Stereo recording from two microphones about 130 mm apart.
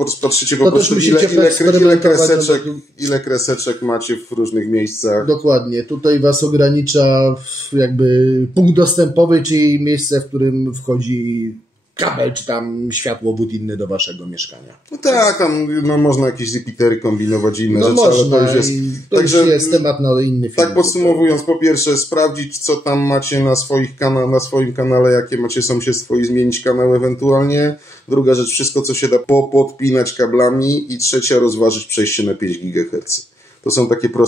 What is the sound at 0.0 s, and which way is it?
A man's voice, 20° left (ahead or behind).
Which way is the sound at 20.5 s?
25° left (ahead or behind).